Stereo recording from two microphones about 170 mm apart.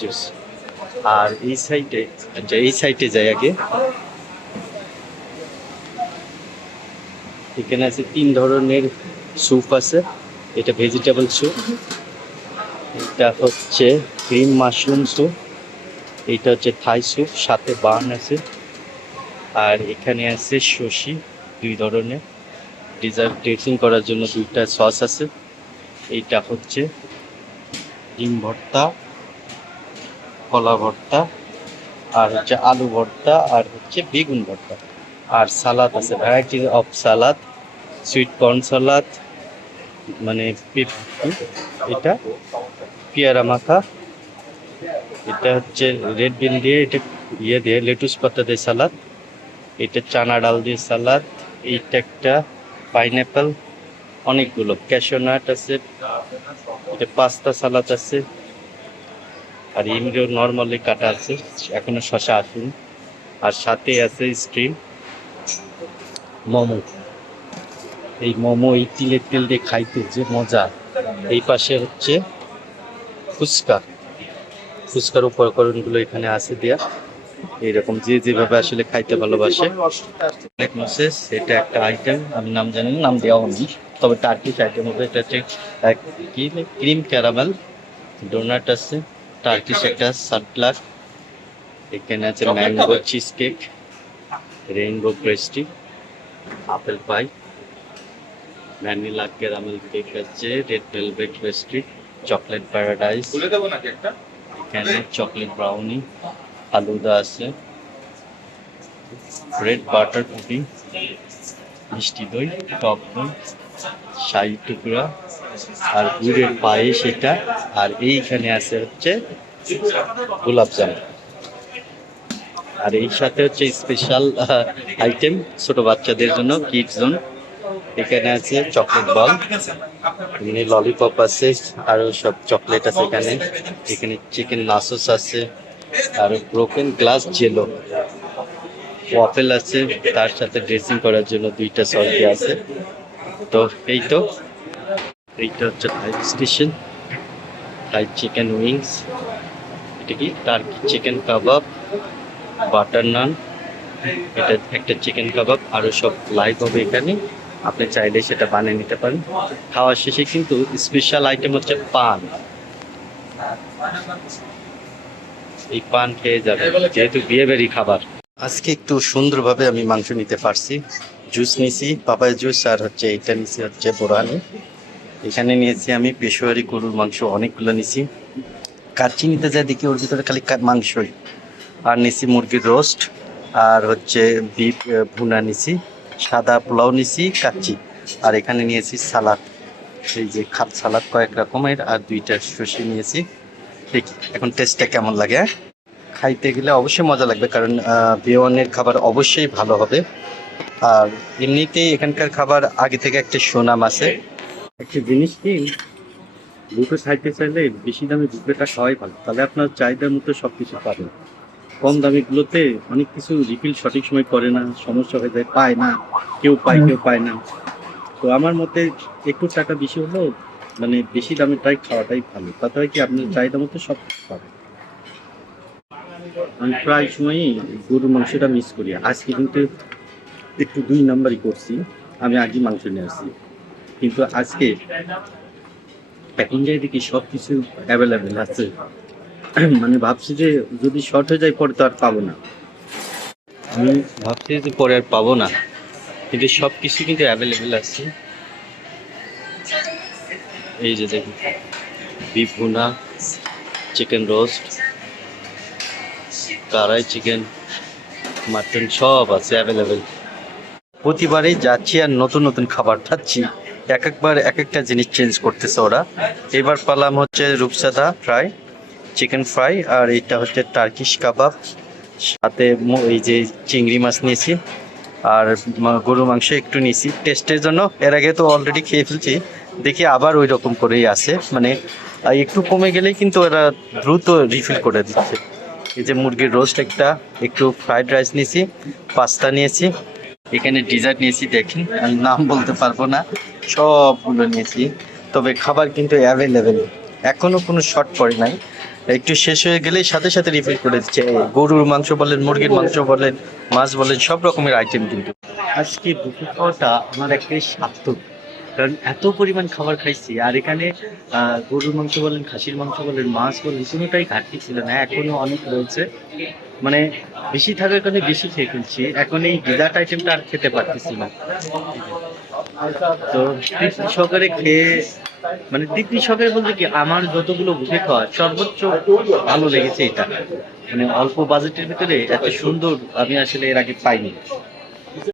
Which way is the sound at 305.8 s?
20° right (ahead or behind).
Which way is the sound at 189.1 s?
20° left (ahead or behind).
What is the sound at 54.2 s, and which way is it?
Speech, 10° right (ahead or behind).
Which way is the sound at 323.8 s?
10° right (ahead or behind).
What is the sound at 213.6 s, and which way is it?
Speech, 5° right (ahead or behind).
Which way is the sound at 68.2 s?
10° right (ahead or behind).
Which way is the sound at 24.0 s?
Centre (ahead or behind).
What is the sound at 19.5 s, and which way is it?
Speech, centre (ahead or behind).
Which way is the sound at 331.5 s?
10° right (ahead or behind).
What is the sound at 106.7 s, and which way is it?
A man's voice, 5° right (ahead or behind).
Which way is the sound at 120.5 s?
5° left (ahead or behind).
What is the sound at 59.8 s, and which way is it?
A man's voice, centre (ahead or behind).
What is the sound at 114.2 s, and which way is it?
A man's voice, 5° right (ahead or behind).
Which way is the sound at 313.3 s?
20° right (ahead or behind).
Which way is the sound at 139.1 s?
Centre (ahead or behind).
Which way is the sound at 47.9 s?
5° right (ahead or behind).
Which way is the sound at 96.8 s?
10° left (ahead or behind).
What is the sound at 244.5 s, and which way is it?
Speech, centre (ahead or behind).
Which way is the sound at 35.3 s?
10° left (ahead or behind).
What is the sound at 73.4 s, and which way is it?
Speech, centre (ahead or behind).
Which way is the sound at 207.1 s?
5° right (ahead or behind).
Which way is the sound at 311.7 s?
Centre (ahead or behind).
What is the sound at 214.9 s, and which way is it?
Speech, 10° left (ahead or behind).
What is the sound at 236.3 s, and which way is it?
Speech, centre (ahead or behind).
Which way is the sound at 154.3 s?
5° right (ahead or behind).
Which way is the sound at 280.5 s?
10° left (ahead or behind).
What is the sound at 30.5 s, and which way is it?
Speech, centre (ahead or behind).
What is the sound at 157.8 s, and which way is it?
Speech, 15° right (ahead or behind).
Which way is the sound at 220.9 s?
Centre (ahead or behind).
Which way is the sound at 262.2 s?
15° left (ahead or behind).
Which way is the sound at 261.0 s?
5° right (ahead or behind).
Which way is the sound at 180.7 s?
5° right (ahead or behind).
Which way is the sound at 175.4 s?
Centre (ahead or behind).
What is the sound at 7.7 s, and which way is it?
Speech, 5° right (ahead or behind).